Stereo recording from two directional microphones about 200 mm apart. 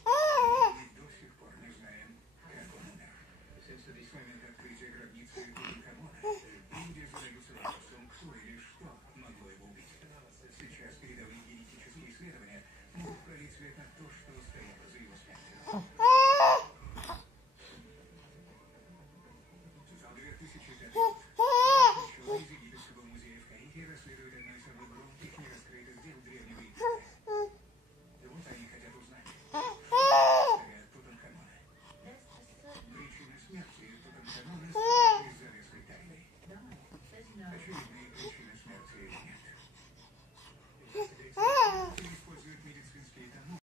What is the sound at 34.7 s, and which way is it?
Babbling, 15° left (ahead or behind).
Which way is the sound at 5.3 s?
15° left (ahead or behind).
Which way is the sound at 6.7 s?
15° left (ahead or behind).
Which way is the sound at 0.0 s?
15° left (ahead or behind).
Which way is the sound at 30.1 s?
15° left (ahead or behind).